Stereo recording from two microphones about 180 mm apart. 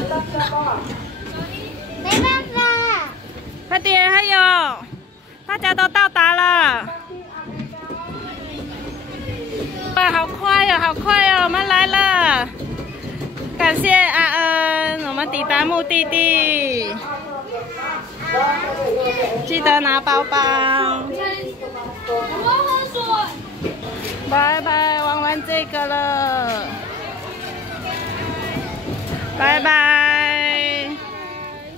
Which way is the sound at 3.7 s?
25° right (ahead or behind).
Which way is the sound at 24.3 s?
20° left (ahead or behind).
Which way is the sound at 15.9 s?
10° right (ahead or behind).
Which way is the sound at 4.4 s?
Centre (ahead or behind).